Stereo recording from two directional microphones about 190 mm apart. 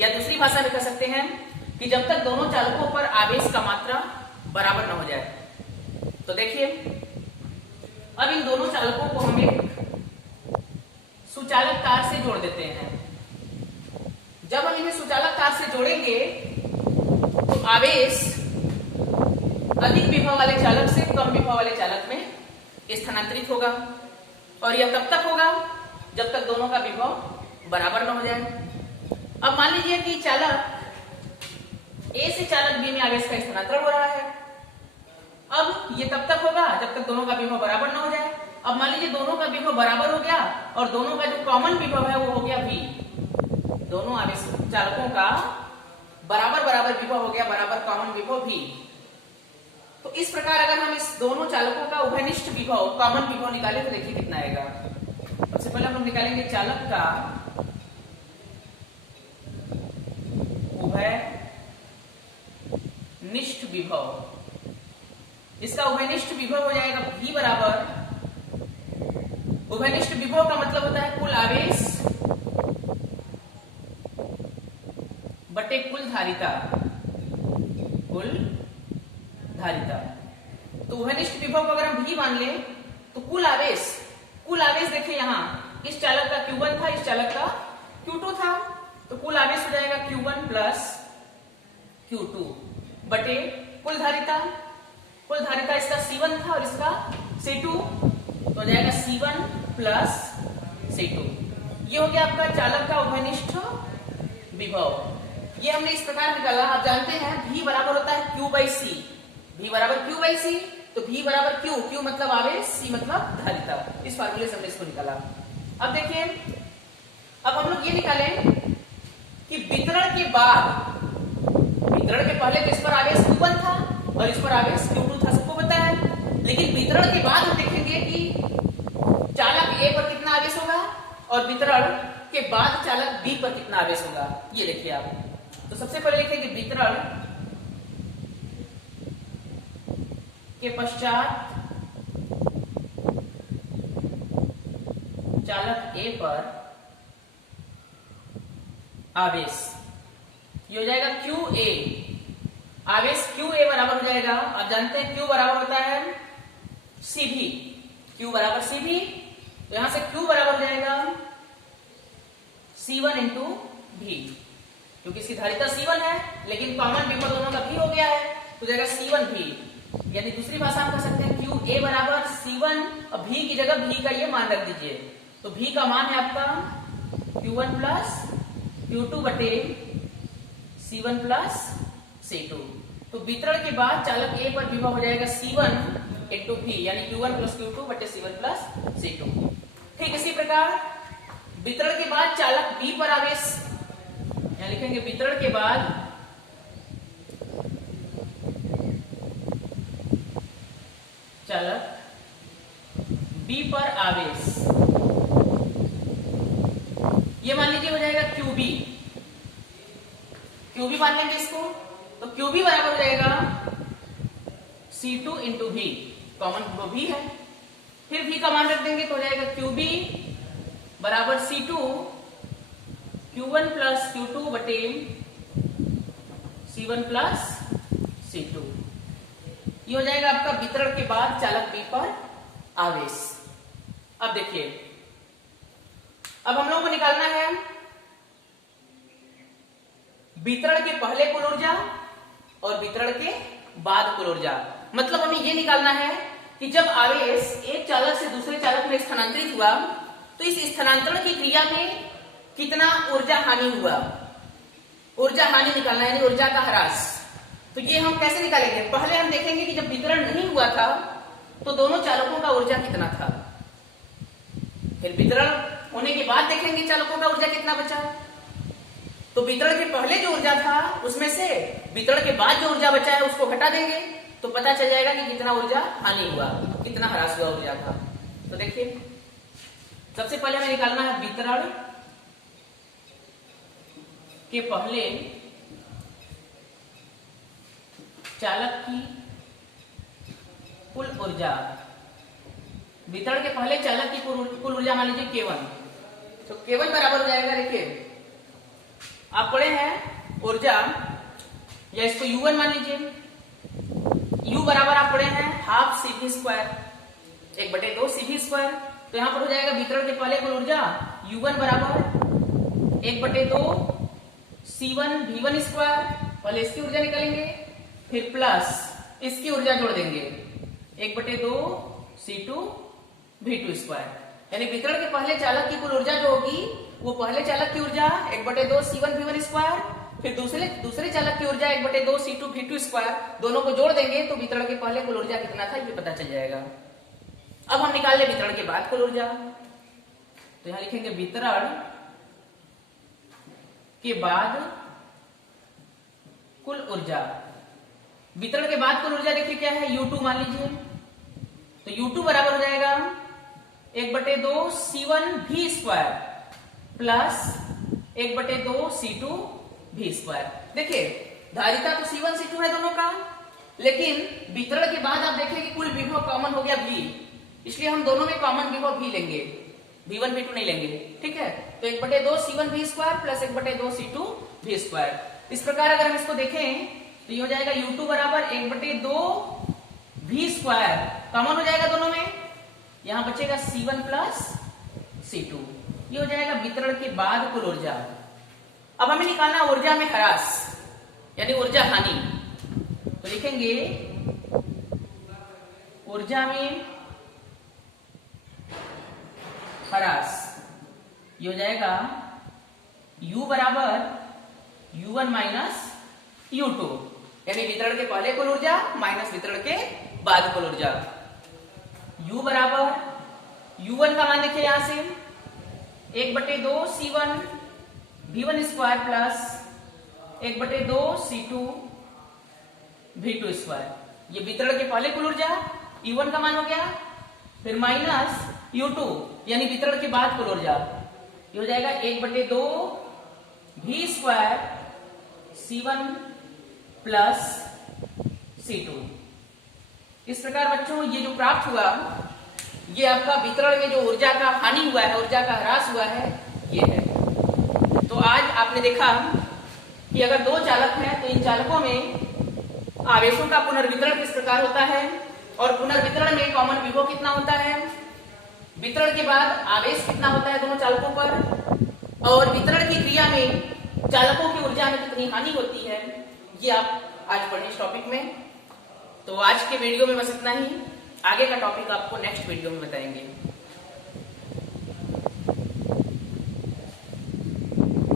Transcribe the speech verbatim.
या दूसरी भाषा में कह सकते हैं कि जब तक दोनों चालकों पर आवेश का मात्रा बराबर न हो जाए। तो देखिए अब इन दोनों चालकों को हम एक सुचालक तार से जोड़ देते हैं। जब हम इन्हें सुचालक तार से जोड़ेंगे तो आवेश अधिक विभव वाले चालक से कम विभव वाले चालक में स्थानांतरित होगा और यह तब तक होगा जब तक दोनों का विभव बराबर न हो जाए। अब मान लीजिए कि चालक ए से चालक बी में आवेश का स्थानांतरण हो रहा है। अब ये तब तक होगा जब तक दोनों का विभव बराबर न हो जाए। अब मान लीजिए दोनों का विभव बराबर हो गया और दोनों का जो कॉमन विभव है वो हो गया V। दोनों आवेश चालकों का बराबर बराबर विभव हो गया, बराबर कॉमन विभव V। तो इस प्रकार अगर हम इस दोनों चालकों का उभयनिष्ठ विभव कॉमन विभव निकालें तो देखिए कितना आएगा। सबसे पहले हम लोग निकालेंगे चालक का उभयनिष्ठ विभव। इसका उभयनिष्ठ विभव हो जाएगा V बराबर, उभयनिष्ठ विभव का मतलब होता है कुल आवेश बटे कुल धारिता, कुल धारिता। तो उभयनिष्ठ विभव को अगर हम V मान लें तो कुल आवेश, कुल आवेश देखिए यहाँ इस चालक का क्यू वन था, इस चालक का क्यू टू था, तो कुल आवेश हो जाएगा Q one plus Q to बटे कुल धारिता। कुल धारिता इसका सी वन था और इसका सी टू, तो हो जाएगा सी वन प्लस सी टू। ये हो गया आपका चालक का उभयनिष्ठ विभव। ये हमने इस प्रकार निकाला। आप जानते हैं V बराबर होता है Q बाई सी, V बराबर Q बाई सी, तो V बराबर Q, Q मतलब आवेश, C मतलब धारिता। इस फार्मूले से हमने इसको निकाला। अब देखिए अब हम लोग ये निकालें कि वितरण के बाद, वितरण के पहले तो इस पर आवेश क्यू वन था और इस पर आवेश क्यू टू था, सबको पता है। लेकिन वितरण के बाद हम देखेंगे कि चालक A पर कितना आवेश होगा और वितरण के बाद चालक B पर कितना आवेश होगा। ये देखिए आप, तो सबसे पहले लिखेंगे वितरण के पश्चात चालक A पर आवेश, ये हो जाएगा क्यू ए, आवेश क्यू ए बराबर हो जाएगा। आप जानते हैं Q बराबर होता है सी भी, Q बराबर सी भी, तो यहां से Q बराबर हो जाएगा सी वन इंटू भी, क्योंकि इसकी धारिता सी वन है लेकिन कॉमन विभव दोनों का V हो गया है, तो जाएगा सी वन भी। यानी दूसरी भाषा में कह सकते हैं क्यू ए बराबर सी वन और V की जगह V का ये मान रख दीजिए, तो V का मान है आपका Q one plus Q to बटे सी वन प्लस सी टू। तो वितरण के बाद चालक A पर विभव हो जाएगा सी वन इंटू V, यानी Q one plus Q to बटे सी वन प्लस सी टू। ठीक इसी प्रकार वितरण के बाद चालक B पर आवेश, यहां लिखेंगे वितरण के बाद चालक B पर आवेश, ये मान लीजिए हो जाएगा क्यू बी, क्यू बी मान लेंगे इसको, तो क्यू बी बराबर हो जाएगा सी टू इंटू V, कॉमन वो V है, फिर V का मान रख देंगे तो हो जाएगा क्यू बी बराबर सी to Q one plus Q to बटे सी वन प्लस सी टू। ये हो जाएगा आपका वितरण के बाद चालक B पर आवेश। अब देखिए अब हम लोगों को निकालना है वितरण के पहले कुल ऊर्जा और वितरण के बाद कुल ऊर्जा। मतलब हमें ये निकालना है कि जब आवेश एक चालक से दूसरे चालक में स्थानांतरित हुआ तो इस स्थानांतरण की क्रिया में कितना ऊर्जा हानि हुआ, ऊर्जा हानि निकालना है, यानी ऊर्जा का ह्रास। तो ये हम कैसे निकालेंगे, पहले हम देखेंगे कि जब वितरण नहीं हुआ था तो दोनों चालकों का ऊर्जा कितना था, फिर वितरण होने के बाद देखेंगे चालकों का ऊर्जा कितना बचा। तो वितरण के पहले जो ऊर्जा था उसमें से वितरण के बाद जो ऊर्जा बचा है उसको घटा देंगे तो पता चल जाएगा कि कितना ऊर्जा हानि हुआ, कितना ह्रास हुआ ऊर्जा का। तो देखिए सबसे पहले हमें निकालना है वितरण के पहले चालक की कुल ऊर्जा। वितरण के पहले चालक की कुल ऊर्जा मान लीजिए केवन, तो केवन बराबर हो जाएगा, देखिए आप पढ़े हैं ऊर्जा, या इसको यू वन मान लीजिए, U बराबर आप पढ़े हैं हाफ सी वी स्क्वायर, एक बटे दो सी वी स्क्वायर। तो यहां पर हो जाएगा वितरण के पहले कुल ऊर्जा यू वन बराबर एक बटे दो सी वन वी वन स्क्वायर, पहले इसकी ऊर्जा निकालेंगे फिर प्लस इसकी ऊर्जा जोड़ देंगे एक बटे दो सी टू वी टू स्क्वायर। यानी वितरण के पहले चालक की कुल ऊर्जा जो होगी वो पहले चालक की ऊर्जा एक बटे दो सी वन वी वन स्क्वायर, फिर दूसरे दूसरे चालक की ऊर्जा एक बटे दो सी टू वी टू स्क्वायर, दोनों को जोड़ देंगे तो वितरण के पहले कुल ऊर्जा कितना था ये पता चल जाएगा। अब हम निकाल ले वितरण के बाद कुल ऊर्जा, तो यहां लिखेंगे वितरण के बाद कुल ऊर्जा। वितरण के बाद कुल ऊर्जा देखिए क्या है, यू टू मान लीजिए, तो यू टू बराबर हो जाएगा एक बटे दो सी वन वी स्क्वायर प्लस एक बटे दो सी टू वी स्क्वायर। देखिए धारिता तो सी वन सी टू है दोनों का, लेकिन वितरण के बाद आप देखें कि कुल विभव कॉमन हो गया V, इसलिए हम दोनों में कॉमन विभव V लेंगे, वी वन वी टू नहीं लेंगे, ठीक है। तो एक बटे दो सी वन वी स्क्वायर प्लस एक बटे दो सी टू वी स्क्वायर। इस प्रकार अगर हम इसको देखें तो ये हो जाएगा यू टू बराबर एक बटे दो वी स्क्वायर, कॉमन हो जाएगा दोनों में, यहां बचेगा सी वन प्लस सी टू, ये हो जाएगा वितरण के बाद कुल ऊर्जा। अब हमें निकालना ऊर्जा में ह्रास यानी ऊर्जा हानि, तो लिखेंगे ऊर्जा में ह्रास, ये हो जाएगा U बराबर you one minus you to, यानी वितरण के पहले कुल ऊर्जा माइनस वितरण के बाद कुल ऊर्जा। U बराबर यू वन का मान देखिए यहां से एक बटे दो सी one we one square plus एक बटे दो सी टू वी टू स्क्वायर, ये वितरण के पहले कुल ऊर्जा यू वन का मान हो गया, फिर माइनस यू टू यानी वितरण के बाद कुल ऊर्जा, ये हो जाएगा एक बटे दो we square C one plus C to. इस प्रकार बच्चों ये जो प्राप्त हुआ ये आपका वितरण में जो ऊर्जा का हानि हुआ है, ऊर्जा का ह्रास हुआ है, ये है। तो आज आपने देखा कि अगर दो चालक हैं तो इन चालकों में आवेशों का पुनर्वितरण किस प्रकार होता है और पुनर्वितरण में कॉमन विभव कितना होता है, वितरण के बाद आवेश कितना होता है दोनों चालकों पर, और वितरण की क्रिया में चालकों की ऊर्जा में कितनी हानि होती है, ये आप आज पढ़े इस टॉपिक में। तो आज के वीडियो में बस इतना ही, आगे का टॉपिक आपको नेक्स्ट वीडियो में बताएंगे।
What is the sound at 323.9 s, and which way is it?
A woman's voice, centre (ahead or behind).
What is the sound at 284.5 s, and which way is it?
A woman's voice, centre (ahead or behind).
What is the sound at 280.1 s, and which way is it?
A woman's voice, centre (ahead or behind).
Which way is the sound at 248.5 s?
5° left (ahead or behind).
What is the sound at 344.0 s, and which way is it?
A woman's voice, centre (ahead or behind).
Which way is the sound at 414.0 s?
Centre (ahead or behind).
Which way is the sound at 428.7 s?
Centre (ahead or behind).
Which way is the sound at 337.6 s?
10° right (ahead or behind).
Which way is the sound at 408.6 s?
5° right (ahead or behind).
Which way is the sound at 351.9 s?
Centre (ahead or behind).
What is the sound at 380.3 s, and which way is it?
A woman's voice, centre (ahead or behind).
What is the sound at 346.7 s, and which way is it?
A woman's voice, centre (ahead or behind).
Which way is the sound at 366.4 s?
10° right (ahead or behind).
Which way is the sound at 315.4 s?
Centre (ahead or behind).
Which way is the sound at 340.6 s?
Centre (ahead or behind).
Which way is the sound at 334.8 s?
Centre (ahead or behind).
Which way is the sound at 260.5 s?
5° left (ahead or behind).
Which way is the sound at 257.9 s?
15° left (ahead or behind).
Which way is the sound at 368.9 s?
Centre (ahead or behind).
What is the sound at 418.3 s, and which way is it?
A man's voice, centre (ahead or behind).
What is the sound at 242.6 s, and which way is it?
A man's voice, 15° right (ahead or behind).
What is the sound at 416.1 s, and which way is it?
A man's voice, centre (ahead or behind).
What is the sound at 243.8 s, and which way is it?
A woman's voice, 5° right (ahead or behind).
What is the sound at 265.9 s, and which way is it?
A woman's voice, 10° left (ahead or behind).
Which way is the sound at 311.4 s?
Centre (ahead or behind).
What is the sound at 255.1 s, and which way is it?
A woman's voice, 15° left (ahead or behind).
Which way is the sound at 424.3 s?
Centre (ahead or behind).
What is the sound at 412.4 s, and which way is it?
A man's voice, centre (ahead or behind).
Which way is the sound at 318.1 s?
Centre (ahead or behind).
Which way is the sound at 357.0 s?
Centre (ahead or behind).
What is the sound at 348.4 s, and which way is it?
A woman's voice, centre (ahead or behind).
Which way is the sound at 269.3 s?
10° left (ahead or behind).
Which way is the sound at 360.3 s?
Centre (ahead or behind).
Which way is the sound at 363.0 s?
10° right (ahead or behind).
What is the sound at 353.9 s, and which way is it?
A woman's voice, centre (ahead or behind).